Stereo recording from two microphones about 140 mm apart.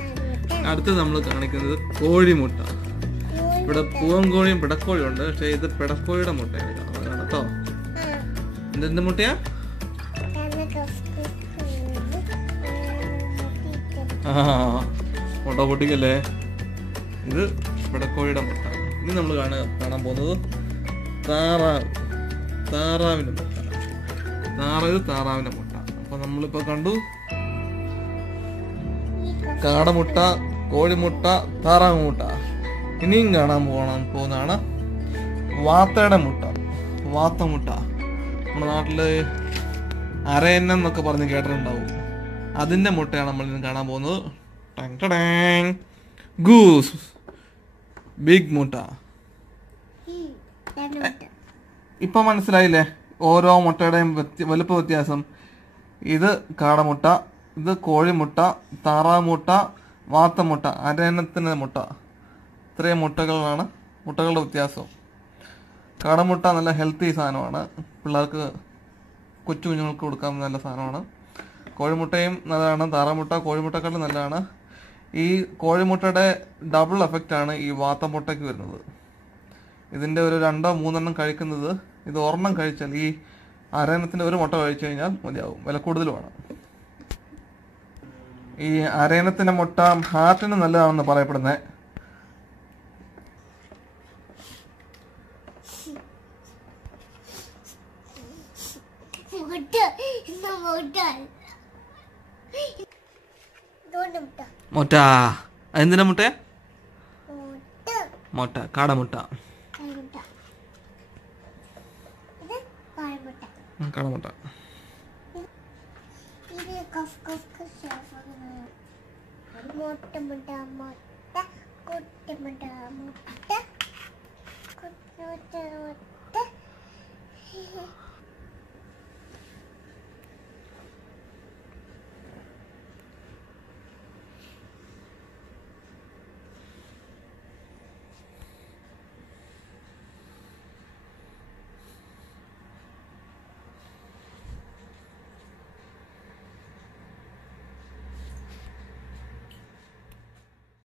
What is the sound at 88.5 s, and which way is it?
Speech, 5° right (ahead or behind).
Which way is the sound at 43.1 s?
5° right (ahead or behind).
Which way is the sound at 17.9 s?
10° right (ahead or behind).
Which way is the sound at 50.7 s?
50° left (ahead or behind).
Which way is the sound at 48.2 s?
Centre (ahead or behind).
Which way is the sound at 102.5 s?
60° left (ahead or behind).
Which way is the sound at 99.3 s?
5° left (ahead or behind).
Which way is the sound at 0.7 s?
Centre (ahead or behind).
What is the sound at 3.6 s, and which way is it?
Speech, centre (ahead or behind).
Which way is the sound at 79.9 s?
10° right (ahead or behind).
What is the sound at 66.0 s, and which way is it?
Speech, 5° right (ahead or behind).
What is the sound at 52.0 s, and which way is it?
A man's voice, 5° right (ahead or behind).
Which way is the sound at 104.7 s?
Centre (ahead or behind).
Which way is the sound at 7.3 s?
Centre (ahead or behind).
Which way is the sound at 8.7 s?
Centre (ahead or behind).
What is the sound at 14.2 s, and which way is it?
Speech, 5° right (ahead or behind).